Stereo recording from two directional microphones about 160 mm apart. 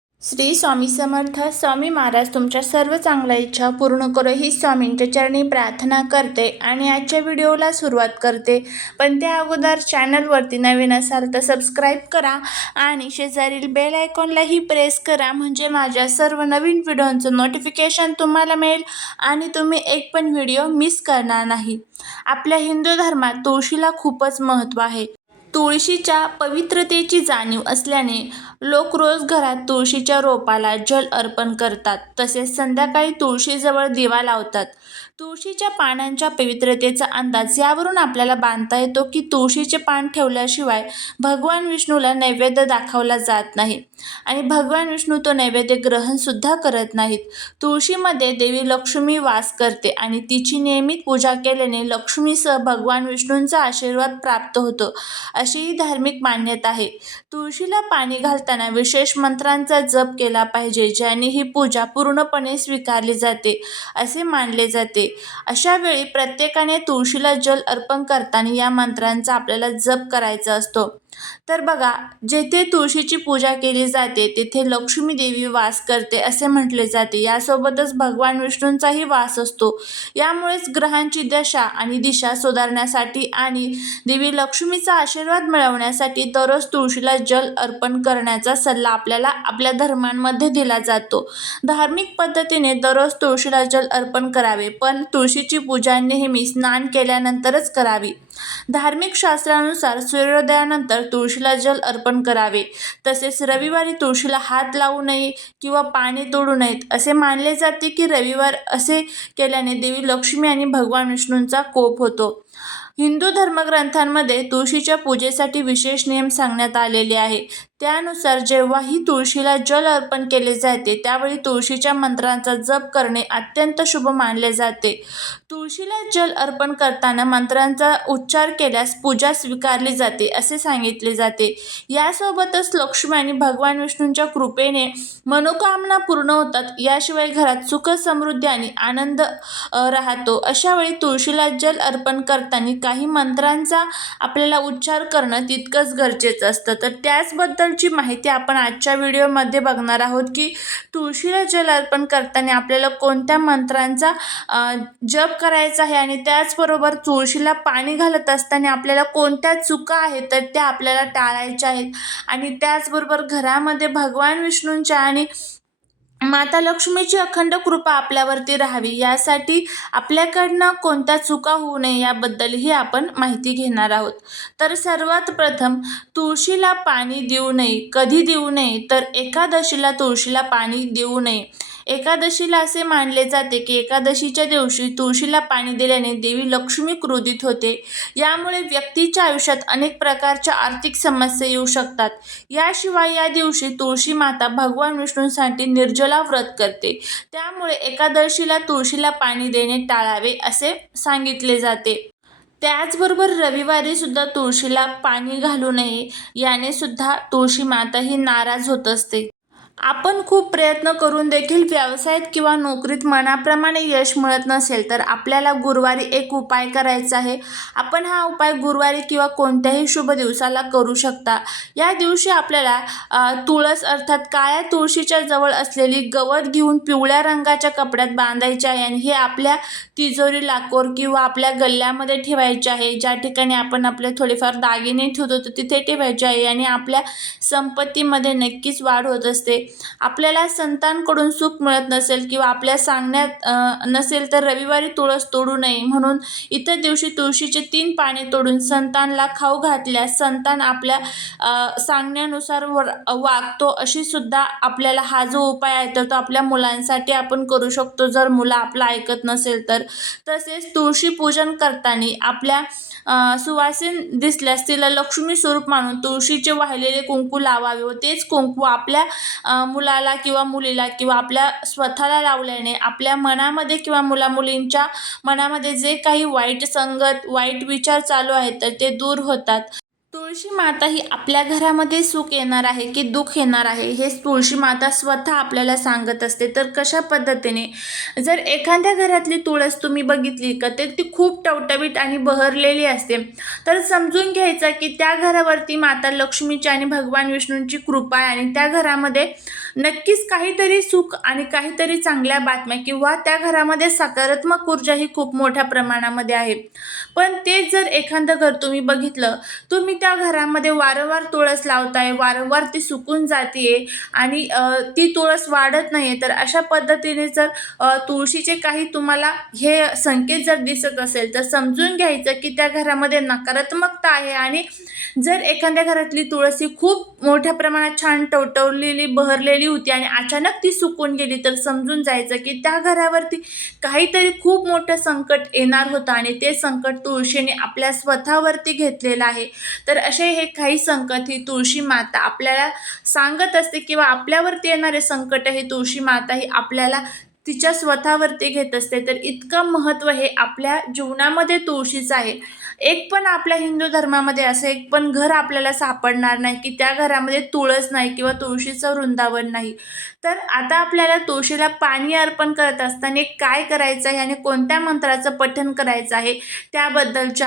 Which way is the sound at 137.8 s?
25° right (ahead or behind).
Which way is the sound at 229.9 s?
20° right (ahead or behind).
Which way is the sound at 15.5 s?
30° right (ahead or behind).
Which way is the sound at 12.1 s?
55° right (ahead or behind).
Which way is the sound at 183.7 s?
25° right (ahead or behind).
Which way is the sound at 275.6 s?
30° right (ahead or behind).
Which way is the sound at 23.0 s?
25° right (ahead or behind).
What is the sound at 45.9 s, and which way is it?
Speech, 25° right (ahead or behind).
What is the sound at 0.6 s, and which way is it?
A woman's voice, 25° right (ahead or behind).